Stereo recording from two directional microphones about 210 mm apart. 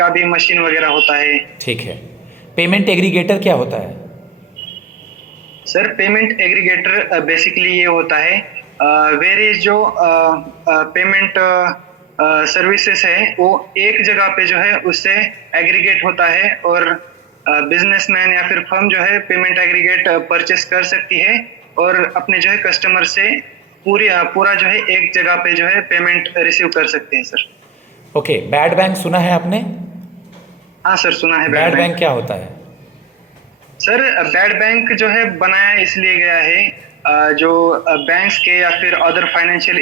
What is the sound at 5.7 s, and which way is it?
Speech, 45° right (ahead or behind).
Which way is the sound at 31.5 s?
10° left (ahead or behind).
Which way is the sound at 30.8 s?
45° right (ahead or behind).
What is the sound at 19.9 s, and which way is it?
A man's voice, 45° right (ahead or behind).